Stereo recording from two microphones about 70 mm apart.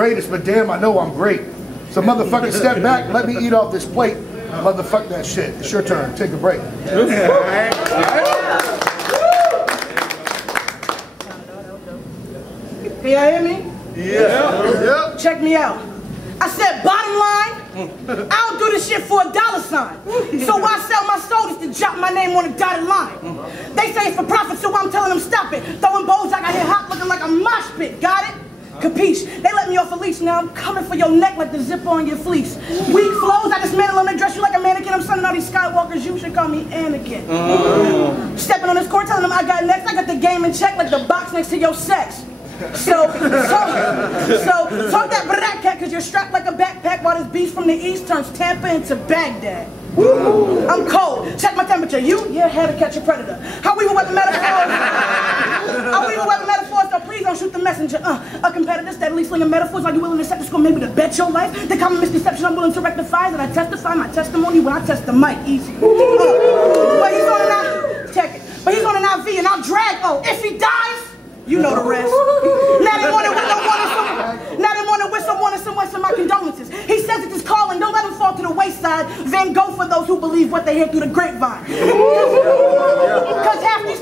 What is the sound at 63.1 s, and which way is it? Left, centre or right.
Speech, centre.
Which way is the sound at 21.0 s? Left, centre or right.
Centre.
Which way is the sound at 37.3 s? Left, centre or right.
Left.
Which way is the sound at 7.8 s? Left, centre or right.
Centre.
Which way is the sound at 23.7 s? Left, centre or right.
Centre.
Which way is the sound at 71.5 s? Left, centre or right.
Centre.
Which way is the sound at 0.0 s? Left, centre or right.
Centre.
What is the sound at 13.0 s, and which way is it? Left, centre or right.
A man's voice, centre.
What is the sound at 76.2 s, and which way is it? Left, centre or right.
Speech, centre.